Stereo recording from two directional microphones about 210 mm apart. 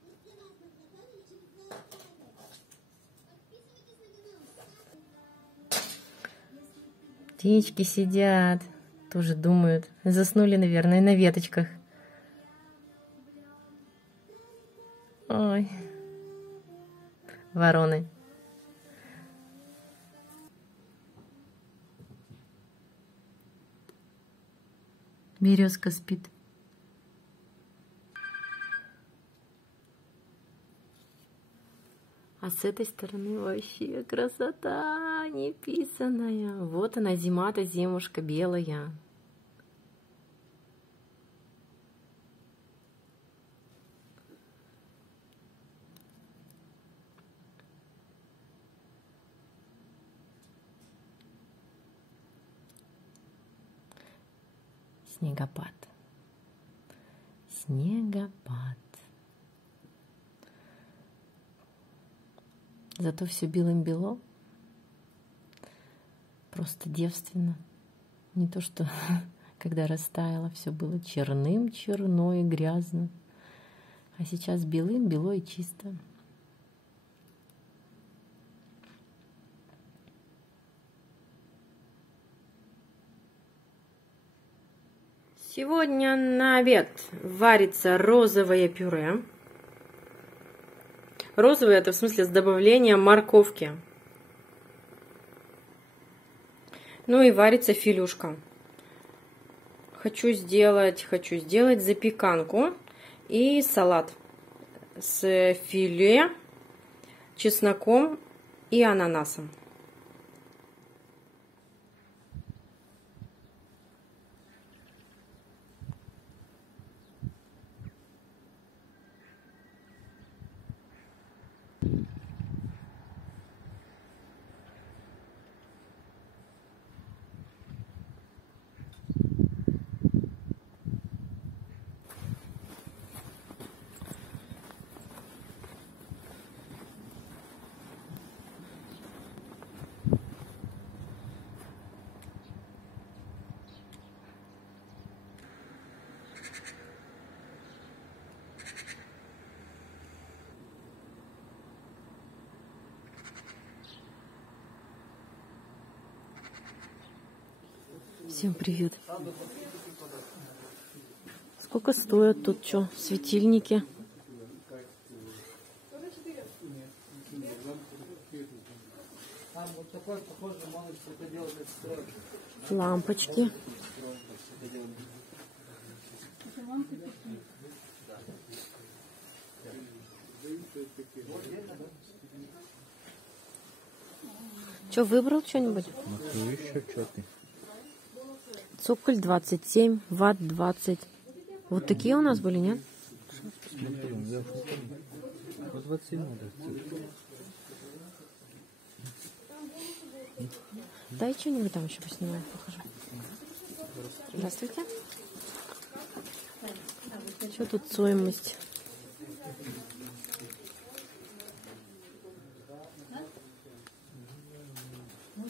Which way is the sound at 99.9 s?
Centre (ahead or behind).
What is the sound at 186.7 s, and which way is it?
Speech, 45° right (ahead or behind).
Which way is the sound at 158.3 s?
5° left (ahead or behind).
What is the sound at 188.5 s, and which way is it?
A woman's voice, 15° right (ahead or behind).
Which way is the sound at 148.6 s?
55° right (ahead or behind).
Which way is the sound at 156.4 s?
25° right (ahead or behind).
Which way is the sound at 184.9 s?
Centre (ahead or behind).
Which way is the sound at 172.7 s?
10° left (ahead or behind).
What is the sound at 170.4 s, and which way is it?
Speech, 10° left (ahead or behind).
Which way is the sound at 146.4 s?
55° right (ahead or behind).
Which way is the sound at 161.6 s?
10° left (ahead or behind).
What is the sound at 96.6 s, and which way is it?
Speech, centre (ahead or behind).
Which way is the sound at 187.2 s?
60° right (ahead or behind).